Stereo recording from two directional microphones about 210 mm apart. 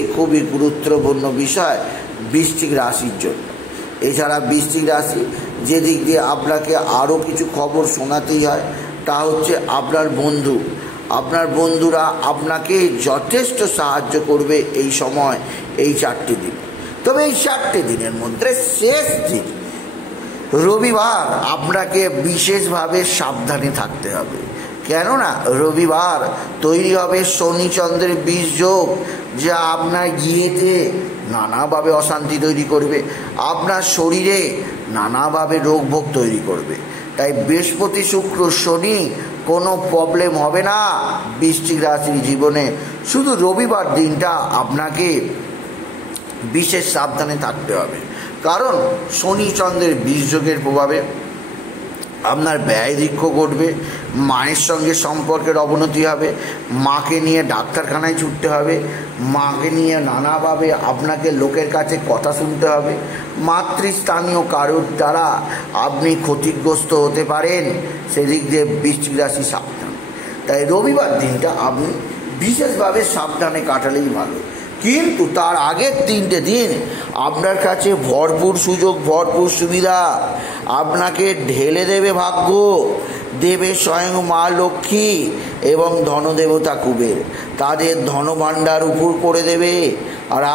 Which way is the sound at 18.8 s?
20° left (ahead or behind).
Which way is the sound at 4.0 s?
10° left (ahead or behind).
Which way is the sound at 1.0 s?
5° left (ahead or behind).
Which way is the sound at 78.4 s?
20° right (ahead or behind).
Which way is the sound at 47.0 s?
Centre (ahead or behind).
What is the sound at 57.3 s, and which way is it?
A man's voice, 5° left (ahead or behind).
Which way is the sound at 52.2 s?
5° left (ahead or behind).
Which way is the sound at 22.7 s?
5° left (ahead or behind).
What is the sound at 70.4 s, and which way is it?
A man's voice, 20° left (ahead or behind).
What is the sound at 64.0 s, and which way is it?
A man's voice, 10° left (ahead or behind).